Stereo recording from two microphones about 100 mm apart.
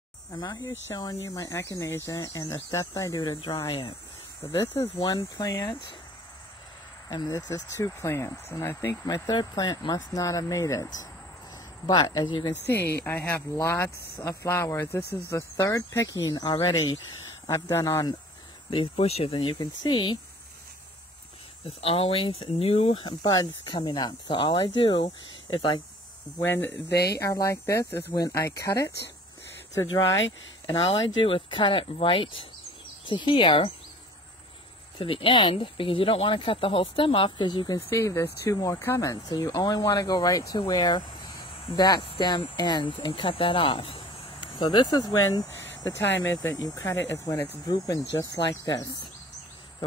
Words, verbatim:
I'm out here showing you my echinacea and the steps I do to dry it. So this is one plant, and this is two plants. And I think my third plant must not have made it. But as you can see, I have lots of flowers. This is the third picking already I've done on these bushes. And you can see there's always new buds coming up. So all I do is, like, when they are like this is when I cut it to dry, and all I do is cut it right to here, to the end, because you don't want to cut the whole stem off, because you can see there's two more coming. So you only want to go right to where that stem ends and cut that off. So this is when the time is that you cut it, is when it's drooping just like this.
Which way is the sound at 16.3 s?
45° left (ahead or behind).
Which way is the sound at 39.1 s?
40° left (ahead or behind).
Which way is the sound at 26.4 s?
20° left (ahead or behind).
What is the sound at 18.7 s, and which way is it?
Speech, 65° left (ahead or behind).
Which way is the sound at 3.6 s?
50° left (ahead or behind).